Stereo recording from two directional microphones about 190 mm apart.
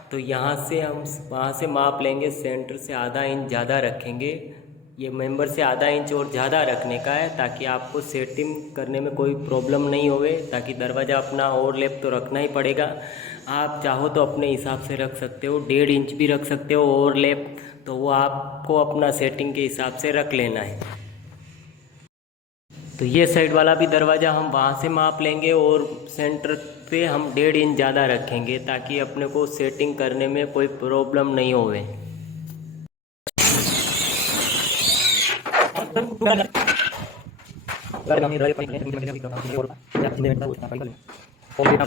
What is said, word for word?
तो यहाँ से हम वहाँ से माप लेंगे, सेंटर से आधा इंच ज़्यादा रखेंगे। ये मेंबर से आधा इंच और ज़्यादा रखने का है ताकि आपको सेटिंग करने में कोई प्रॉब्लम नहीं होवे, ताकि दरवाज़ा अपना ओवरलैप तो रखना ही पड़ेगा। आप चाहो तो अपने हिसाब से रख सकते हो, डेढ़ इंच भी रख सकते हो ओवरलैप, तो वो आपको अपना सेटिंग के हिसाब से रख लेना है। तो ये साइड वाला भी दरवाज़ा हम वहाँ से माप लेंगे और सेंटर पे हम डेढ़ इंच ज़्यादा रखेंगे ताकि अपने को सेटिंग करने में कोई प्रॉब्लम नहीं होवे।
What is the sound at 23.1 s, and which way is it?
A man's voice, 45° left (ahead or behind).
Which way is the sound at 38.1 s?
15° left (ahead or behind).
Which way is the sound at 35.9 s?
20° right (ahead or behind).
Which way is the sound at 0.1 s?
30° left (ahead or behind).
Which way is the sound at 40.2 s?
35° left (ahead or behind).